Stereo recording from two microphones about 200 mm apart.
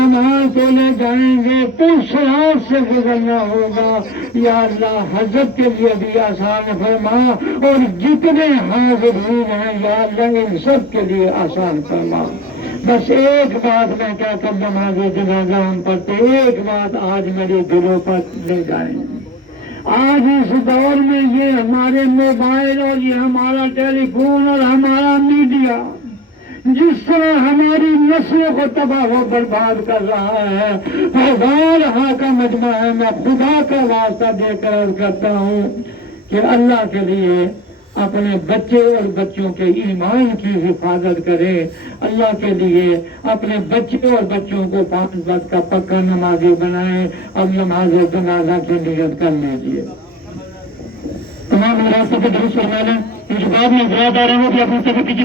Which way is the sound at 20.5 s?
75° right (ahead or behind).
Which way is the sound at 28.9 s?
45° left (ahead or behind).